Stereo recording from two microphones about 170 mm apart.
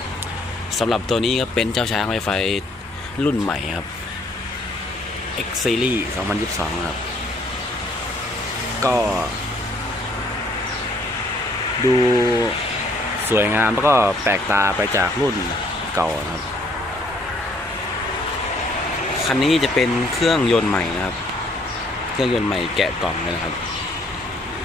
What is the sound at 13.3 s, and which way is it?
Speech, 10° right (ahead or behind).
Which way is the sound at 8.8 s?
15° right (ahead or behind).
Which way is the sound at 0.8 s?
Centre (ahead or behind).